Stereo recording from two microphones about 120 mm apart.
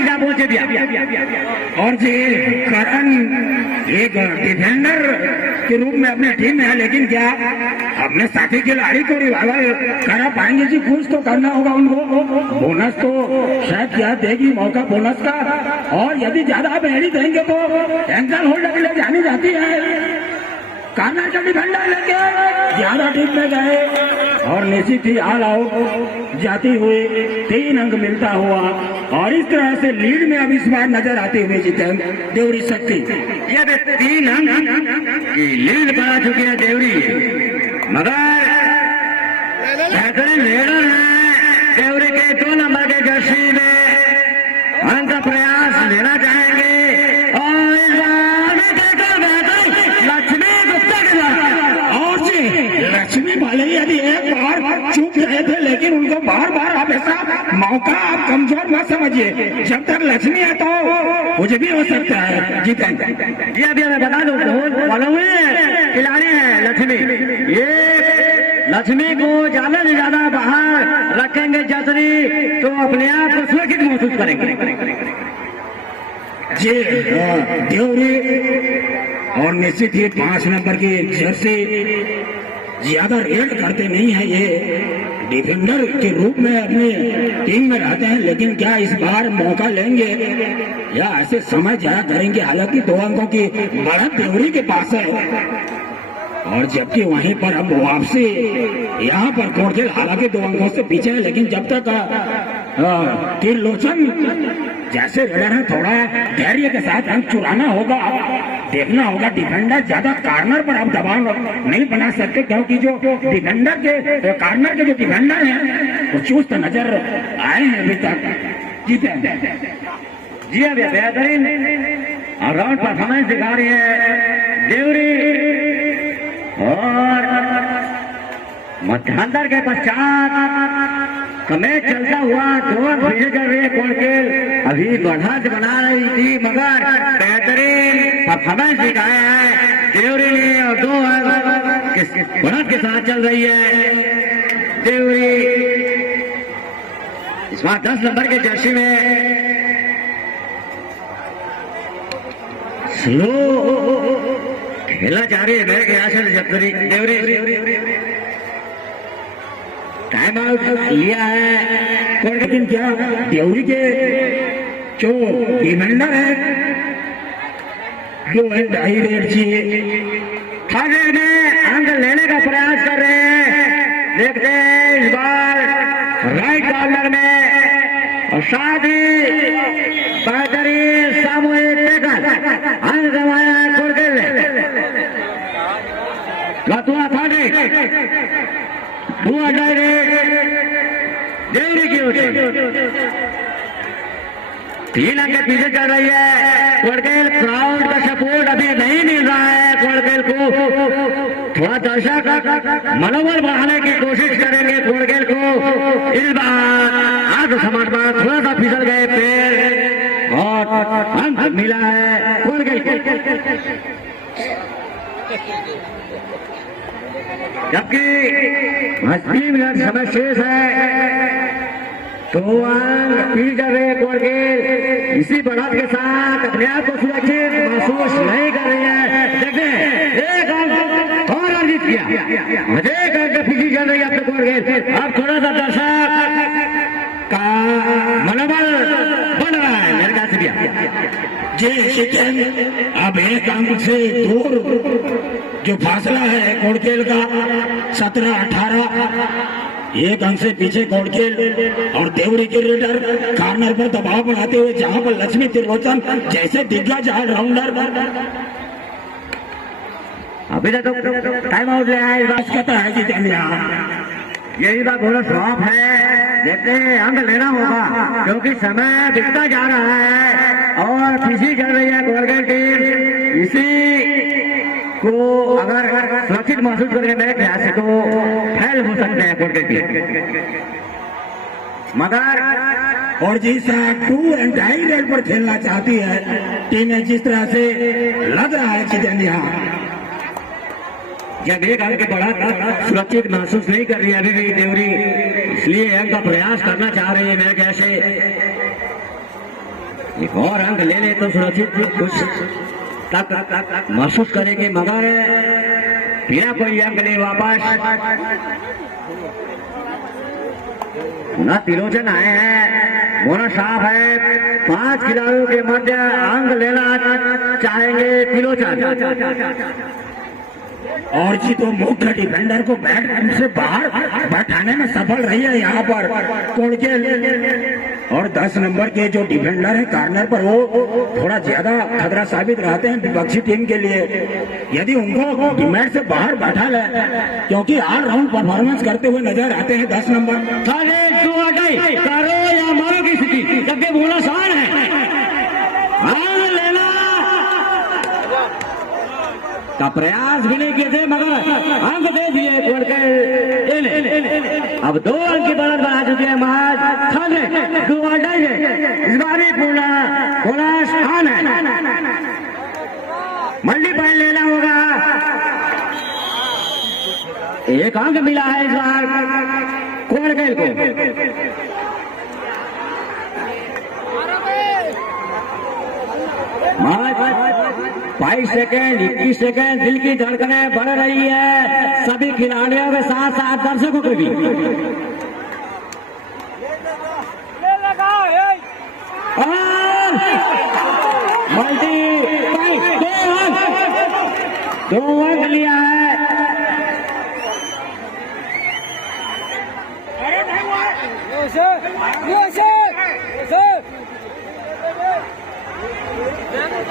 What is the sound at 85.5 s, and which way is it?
A man's voice, 65° left (ahead or behind).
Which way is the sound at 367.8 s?
40° left (ahead or behind).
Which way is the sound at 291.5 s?
55° left (ahead or behind).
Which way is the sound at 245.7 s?
65° left (ahead or behind).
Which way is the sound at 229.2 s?
Centre (ahead or behind).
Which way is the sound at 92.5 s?
80° left.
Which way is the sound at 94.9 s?
90° left.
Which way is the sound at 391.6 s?
55° left (ahead or behind).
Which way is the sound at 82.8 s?
60° left (ahead or behind).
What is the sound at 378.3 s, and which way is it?
A man's voice, 55° left (ahead or behind).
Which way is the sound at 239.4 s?
75° left (ahead or behind).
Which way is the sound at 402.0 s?
40° left (ahead or behind).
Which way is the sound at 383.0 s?
55° left (ahead or behind).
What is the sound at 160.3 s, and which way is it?
Speech, 45° left (ahead or behind).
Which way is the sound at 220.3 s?
25° left (ahead or behind).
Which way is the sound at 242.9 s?
60° left (ahead or behind).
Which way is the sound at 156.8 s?
35° left (ahead or behind).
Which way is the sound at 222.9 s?
25° left (ahead or behind).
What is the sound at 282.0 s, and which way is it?
A man's voice, 30° left (ahead or behind).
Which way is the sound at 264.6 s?
20° left (ahead or behind).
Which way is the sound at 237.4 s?
65° left (ahead or behind).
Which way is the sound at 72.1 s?
30° left (ahead or behind).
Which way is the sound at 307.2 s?
50° left (ahead or behind).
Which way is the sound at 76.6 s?
30° left (ahead or behind).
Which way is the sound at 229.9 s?
25° left (ahead or behind).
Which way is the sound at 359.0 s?
30° left (ahead or behind).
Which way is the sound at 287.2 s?
35° left (ahead or behind).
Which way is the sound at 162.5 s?
15° left (ahead or behind).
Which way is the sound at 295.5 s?
60° left (ahead or behind).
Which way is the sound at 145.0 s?
45° left (ahead or behind).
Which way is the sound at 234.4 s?
20° left (ahead or behind).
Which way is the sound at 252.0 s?
70° left (ahead or behind).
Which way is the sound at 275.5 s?
30° left (ahead or behind).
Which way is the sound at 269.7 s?
35° left (ahead or behind).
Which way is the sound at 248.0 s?
70° left (ahead or behind).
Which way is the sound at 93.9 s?
70° left (ahead or behind).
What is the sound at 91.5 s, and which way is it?
A man's voice, 55° left (ahead or behind).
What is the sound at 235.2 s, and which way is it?
A man's voice, 50° left (ahead or behind).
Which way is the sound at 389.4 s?
55° left (ahead or behind).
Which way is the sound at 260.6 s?
25° left (ahead or behind).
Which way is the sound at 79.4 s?
35° left (ahead or behind).